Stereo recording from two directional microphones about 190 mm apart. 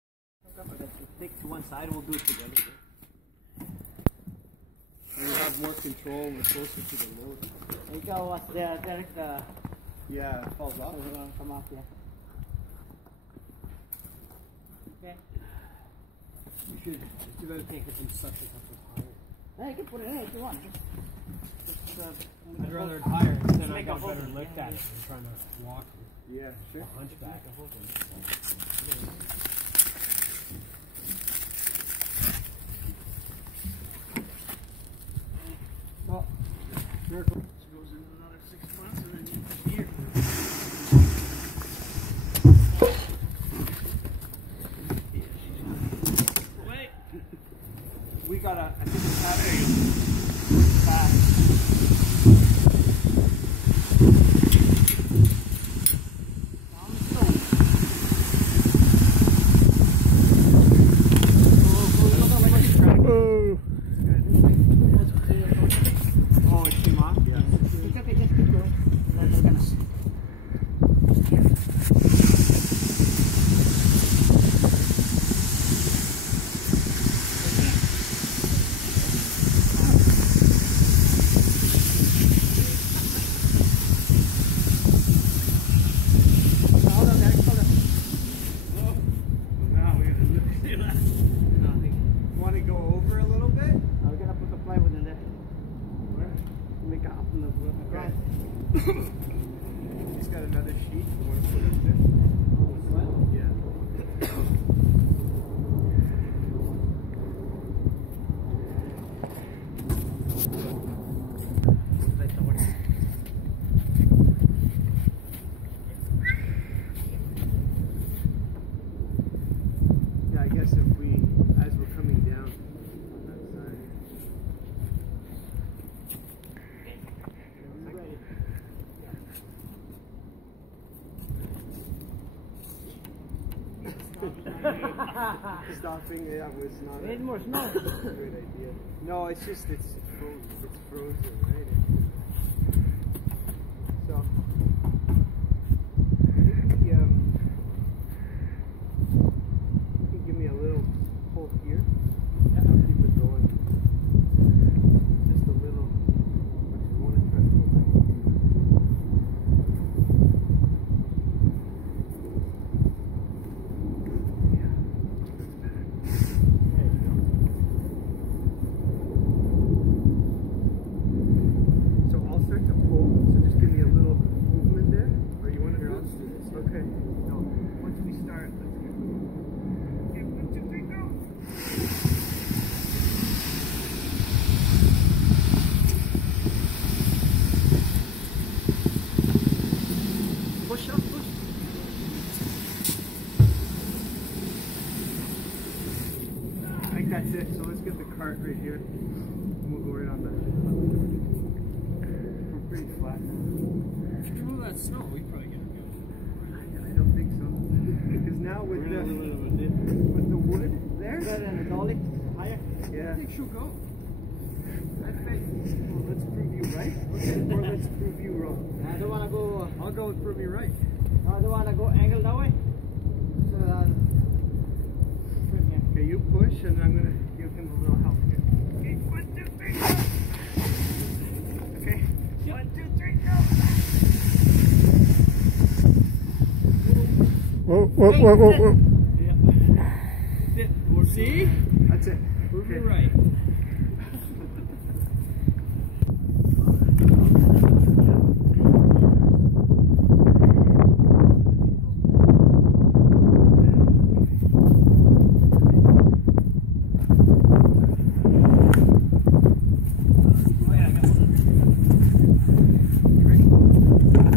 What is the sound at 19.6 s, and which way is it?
Speech, 15° right (ahead or behind).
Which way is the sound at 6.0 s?
Centre (ahead or behind).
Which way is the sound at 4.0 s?
20° right (ahead or behind).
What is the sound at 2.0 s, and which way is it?
Speech, 55° left (ahead or behind).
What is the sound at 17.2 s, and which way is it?
Speech, 15° right (ahead or behind).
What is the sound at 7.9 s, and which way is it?
Speech, 15° right (ahead or behind).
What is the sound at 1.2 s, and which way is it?
Speech, 25° left (ahead or behind).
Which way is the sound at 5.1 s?
20° right (ahead or behind).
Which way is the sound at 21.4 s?
15° right (ahead or behind).